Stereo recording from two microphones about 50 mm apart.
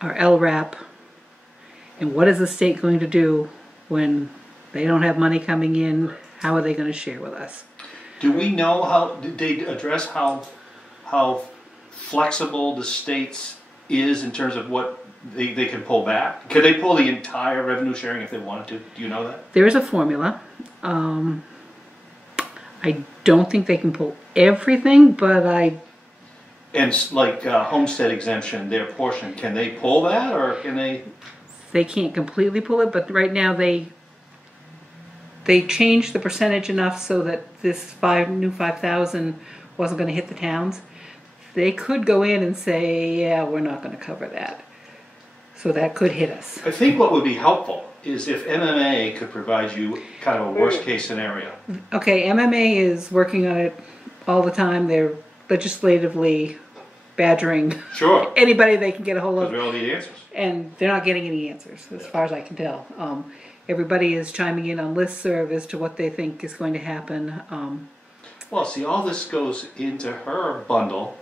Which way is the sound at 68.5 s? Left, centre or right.
Left.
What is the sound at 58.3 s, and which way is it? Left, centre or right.
Speech, centre.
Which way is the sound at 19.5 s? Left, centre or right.
Centre.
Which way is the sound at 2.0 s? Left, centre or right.
Centre.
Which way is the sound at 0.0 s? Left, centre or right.
Centre.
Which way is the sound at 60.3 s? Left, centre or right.
Centre.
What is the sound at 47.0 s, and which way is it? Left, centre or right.
Speech, centre.